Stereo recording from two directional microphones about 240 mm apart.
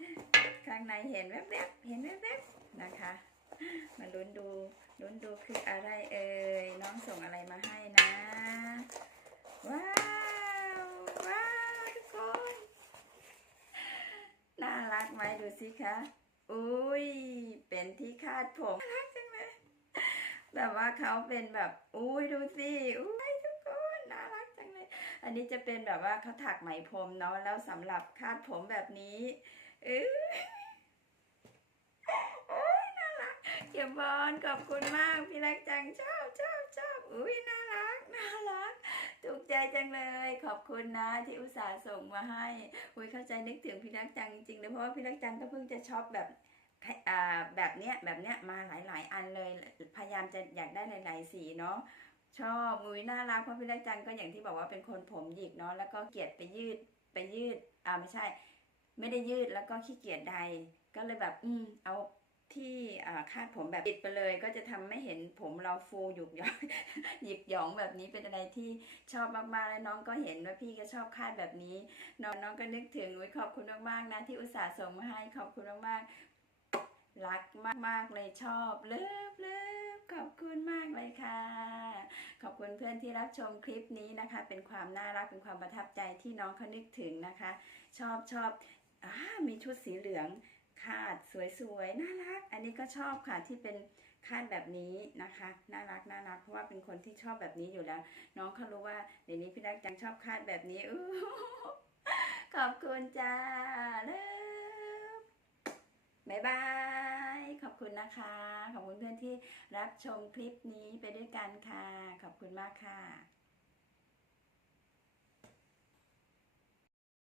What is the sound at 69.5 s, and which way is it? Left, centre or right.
A woman's voice, centre.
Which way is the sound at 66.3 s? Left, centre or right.
Centre.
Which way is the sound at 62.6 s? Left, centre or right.
Centre.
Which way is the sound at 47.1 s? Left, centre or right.
Centre.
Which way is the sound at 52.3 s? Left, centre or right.
Centre.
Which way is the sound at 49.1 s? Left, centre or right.
Centre.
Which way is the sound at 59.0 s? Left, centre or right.
Centre.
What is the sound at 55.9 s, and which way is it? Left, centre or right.
A woman's voice, centre.